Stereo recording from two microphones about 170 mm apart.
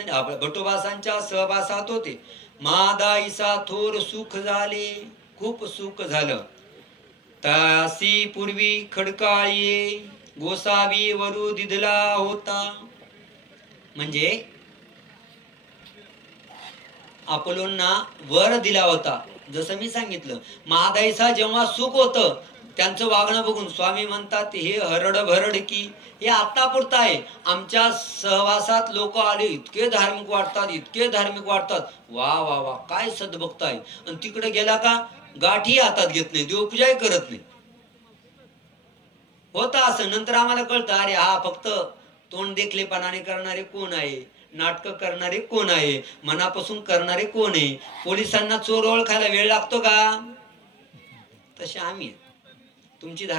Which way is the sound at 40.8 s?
65° left (ahead or behind).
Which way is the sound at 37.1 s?
35° left (ahead or behind).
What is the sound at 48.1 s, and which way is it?
A man's voice, 35° left (ahead or behind).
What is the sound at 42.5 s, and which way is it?
Speech, 65° left (ahead or behind).